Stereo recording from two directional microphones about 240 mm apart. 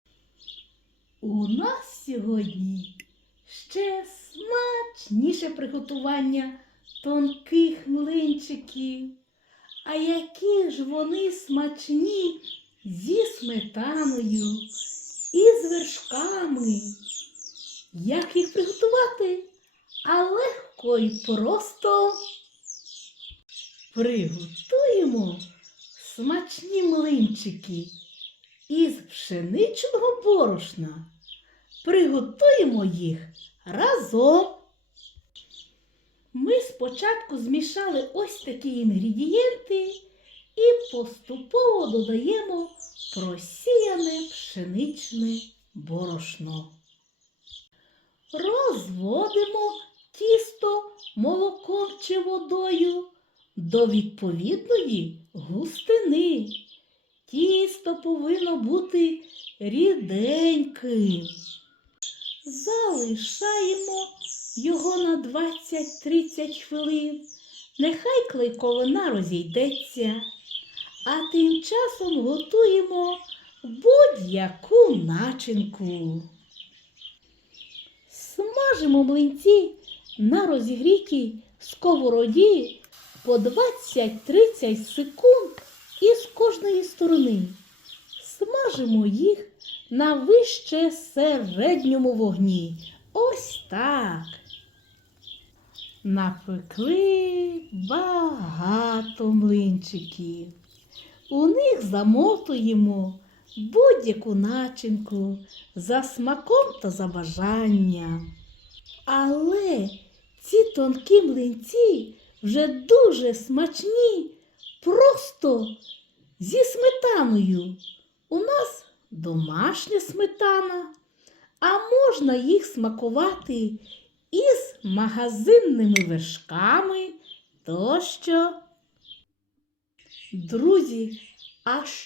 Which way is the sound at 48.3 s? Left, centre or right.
Left.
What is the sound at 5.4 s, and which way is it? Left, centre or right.
A woman's voice, left.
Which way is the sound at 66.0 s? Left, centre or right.
Left.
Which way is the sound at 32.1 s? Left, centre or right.
Left.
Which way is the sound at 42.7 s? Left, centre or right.
Left.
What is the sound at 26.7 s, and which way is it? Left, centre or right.
A woman's voice, left.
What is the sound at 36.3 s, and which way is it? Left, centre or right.
A woman's voice, left.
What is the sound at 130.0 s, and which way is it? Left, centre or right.
A woman's voice, left.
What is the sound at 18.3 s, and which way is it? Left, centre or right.
A child's voice, left.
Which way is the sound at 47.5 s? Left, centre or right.
Left.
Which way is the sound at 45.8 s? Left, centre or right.
Left.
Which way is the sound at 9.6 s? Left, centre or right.
Left.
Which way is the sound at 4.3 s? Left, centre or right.
Left.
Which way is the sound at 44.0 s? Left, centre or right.
Left.